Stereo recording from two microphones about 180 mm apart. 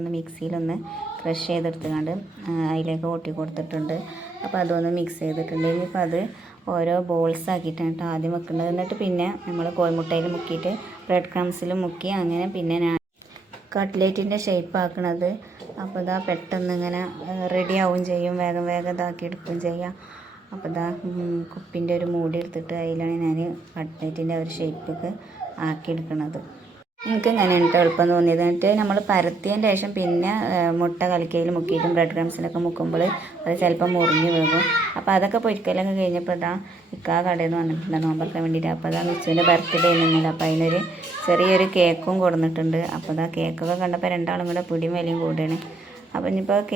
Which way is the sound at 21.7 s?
5° right (ahead or behind).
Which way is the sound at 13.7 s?
20° right (ahead or behind).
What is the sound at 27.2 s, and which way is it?
Speech, 15° right (ahead or behind).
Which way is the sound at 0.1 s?
Centre (ahead or behind).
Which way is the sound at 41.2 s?
5° right (ahead or behind).